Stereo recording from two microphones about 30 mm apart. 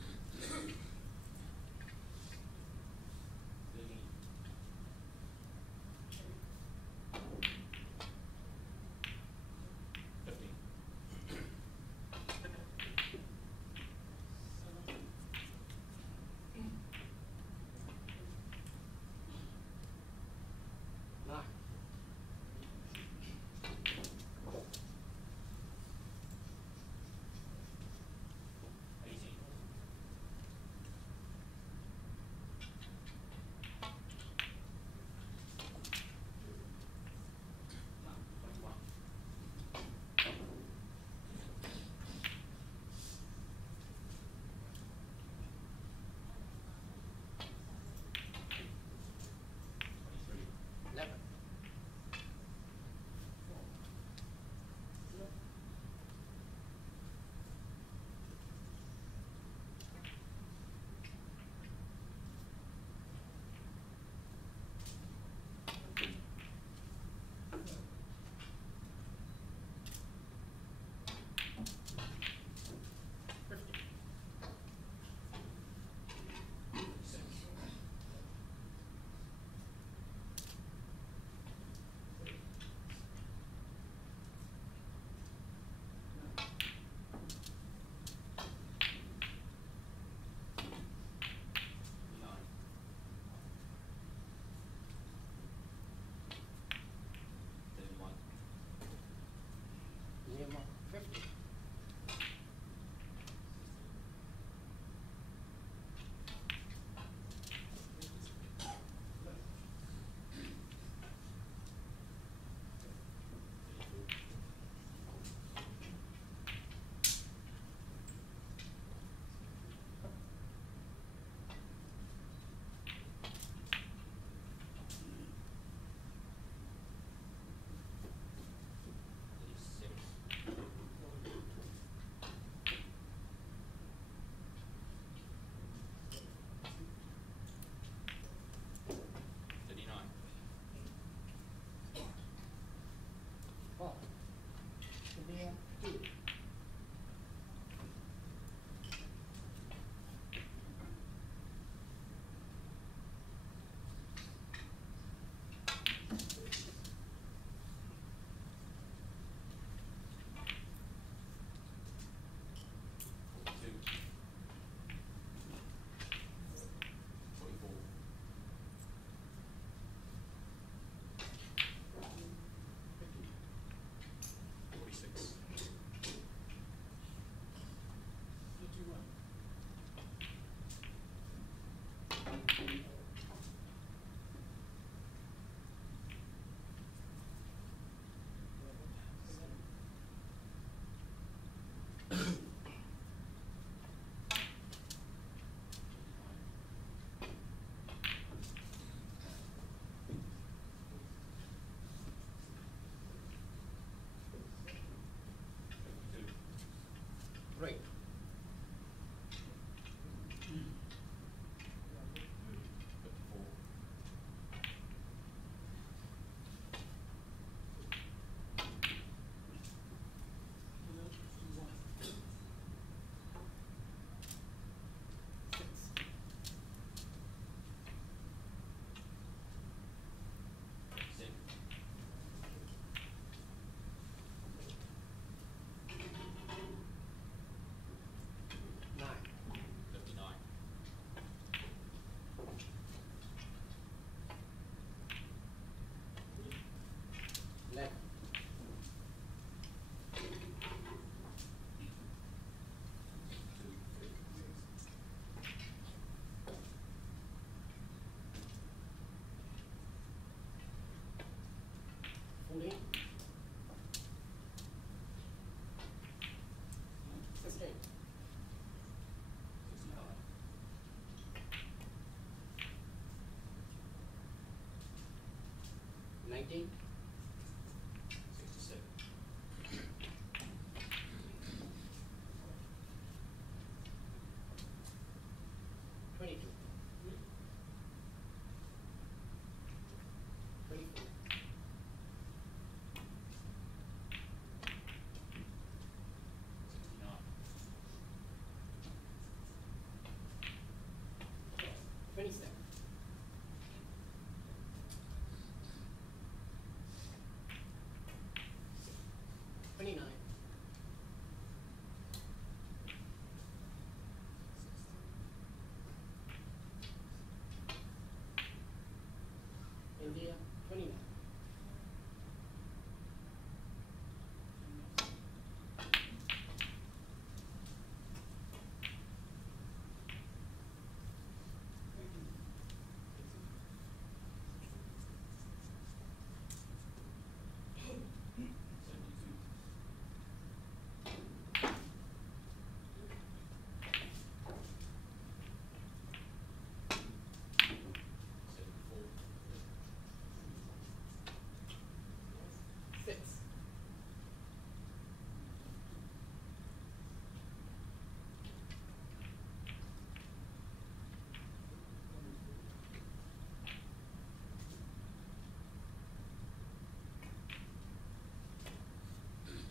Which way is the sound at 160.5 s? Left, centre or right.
Left.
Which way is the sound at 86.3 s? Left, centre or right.
Centre.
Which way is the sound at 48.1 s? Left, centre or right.
Centre.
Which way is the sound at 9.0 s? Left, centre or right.
Centre.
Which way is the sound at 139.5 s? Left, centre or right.
Centre.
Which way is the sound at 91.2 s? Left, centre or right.
Left.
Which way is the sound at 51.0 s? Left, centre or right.
Left.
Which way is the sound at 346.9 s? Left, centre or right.
Centre.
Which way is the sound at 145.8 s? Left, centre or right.
Left.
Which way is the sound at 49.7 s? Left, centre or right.
Centre.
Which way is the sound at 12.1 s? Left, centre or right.
Left.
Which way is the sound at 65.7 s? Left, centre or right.
Centre.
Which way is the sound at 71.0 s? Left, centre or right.
Centre.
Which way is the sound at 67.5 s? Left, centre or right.
Centre.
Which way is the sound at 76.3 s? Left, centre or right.
Left.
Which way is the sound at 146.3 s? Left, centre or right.
Left.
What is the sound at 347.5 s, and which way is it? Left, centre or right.
Finger snapping, centre.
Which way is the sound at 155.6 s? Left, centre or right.
Centre.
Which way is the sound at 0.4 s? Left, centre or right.
Centre.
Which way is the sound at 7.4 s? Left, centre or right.
Centre.